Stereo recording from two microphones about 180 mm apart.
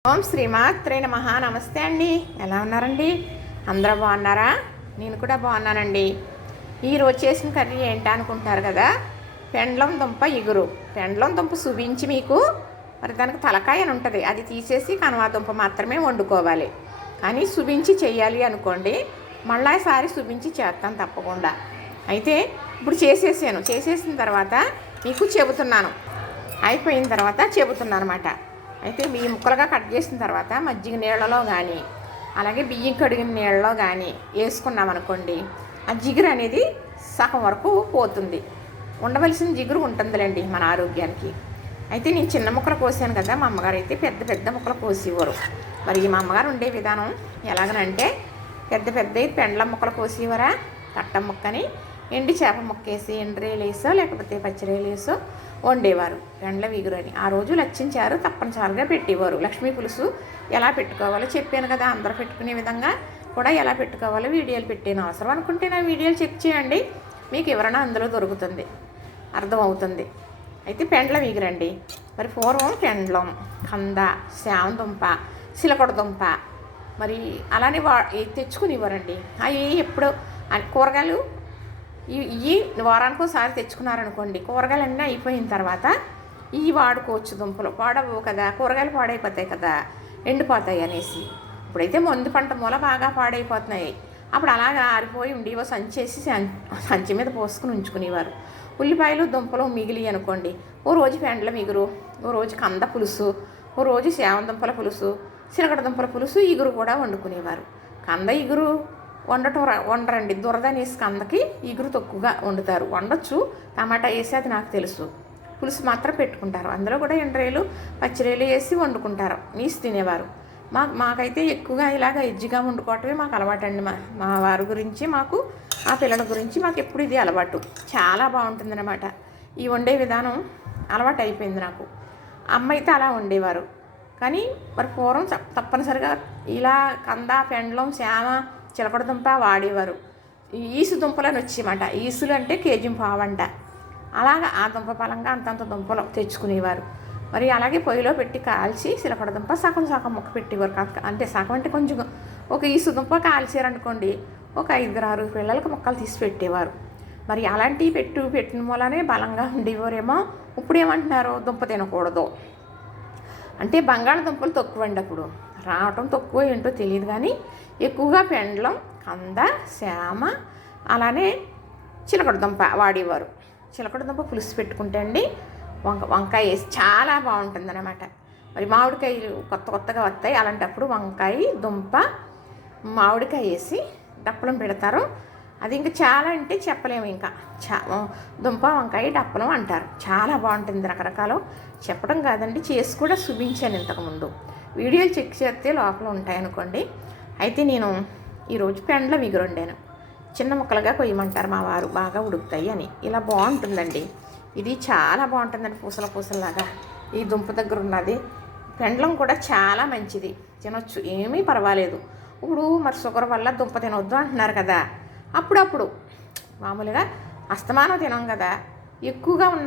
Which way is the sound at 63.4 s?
20° left (ahead or behind).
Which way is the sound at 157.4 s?
15° left (ahead or behind).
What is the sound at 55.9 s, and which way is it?
A woman's voice, 20° left (ahead or behind).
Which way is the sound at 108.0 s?
20° left (ahead or behind).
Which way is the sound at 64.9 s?
20° left (ahead or behind).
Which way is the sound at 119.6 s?
20° left (ahead or behind).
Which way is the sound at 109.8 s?
20° left (ahead or behind).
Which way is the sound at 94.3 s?
20° left (ahead or behind).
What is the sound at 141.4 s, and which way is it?
A woman's voice, 20° left (ahead or behind).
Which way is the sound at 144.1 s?
20° left (ahead or behind).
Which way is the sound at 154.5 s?
15° left (ahead or behind).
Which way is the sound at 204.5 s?
20° left (ahead or behind).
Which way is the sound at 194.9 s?
15° left (ahead or behind).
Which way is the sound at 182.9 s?
15° left (ahead or behind).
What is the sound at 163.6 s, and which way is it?
A woman's voice, 15° left (ahead or behind).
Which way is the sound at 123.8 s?
25° left (ahead or behind).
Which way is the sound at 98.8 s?
20° left (ahead or behind).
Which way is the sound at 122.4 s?
25° left (ahead or behind).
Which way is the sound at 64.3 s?
60° left (ahead or behind).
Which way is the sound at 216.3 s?
15° left (ahead or behind).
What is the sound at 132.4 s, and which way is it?
A woman's voice, 15° left (ahead or behind).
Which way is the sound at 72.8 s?
20° left (ahead or behind).